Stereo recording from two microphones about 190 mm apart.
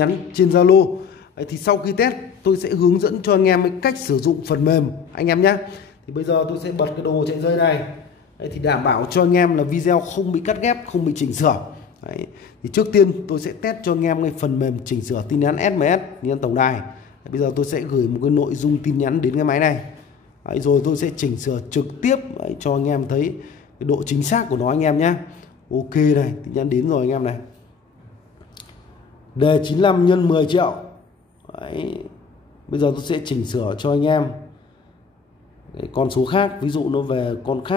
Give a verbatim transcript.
nhắn trên Zalo. Thì sau khi test tôi sẽ hướng dẫn cho anh em cách sử dụng phần mềm anh em nhé. Thì bây giờ tôi sẽ bật cái đồ chạy dây này. Đấy, thì đảm bảo cho anh em là video không bị cắt ghép, không bị chỉnh sửa. Đấy, thì trước tiên tôi sẽ test cho anh em cái phần mềm chỉnh sửa tin nhắn ét em ét, tin nhắn tổng đài. Đấy, bây giờ tôi sẽ gửi một cái nội dung tin nhắn đến cái máy này. Đấy, rồi tôi sẽ chỉnh sửa trực tiếp đấy, cho anh em thấy cái độ chính xác của nó anh em nhé. Ok này, tin nhắn đến rồi anh em này. Đề chín mươi lăm nhân mười triệu. Đấy, bây giờ tôi sẽ chỉnh sửa cho anh em cái con số khác, ví dụ nó về con khác.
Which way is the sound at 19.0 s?
45° left (ahead or behind).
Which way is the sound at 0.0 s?
55° left (ahead or behind).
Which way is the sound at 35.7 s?
25° left (ahead or behind).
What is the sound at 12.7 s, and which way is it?
A man's voice, 55° left (ahead or behind).